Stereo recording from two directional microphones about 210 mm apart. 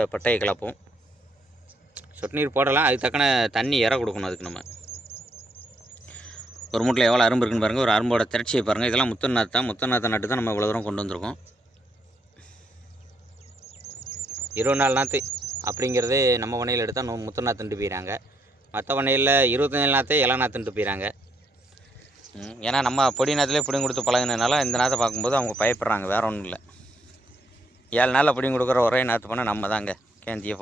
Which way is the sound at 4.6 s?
30° left (ahead or behind).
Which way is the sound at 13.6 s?
30° left (ahead or behind).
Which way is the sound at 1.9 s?
5° right (ahead or behind).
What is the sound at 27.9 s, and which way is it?
A man's voice, 5° left (ahead or behind).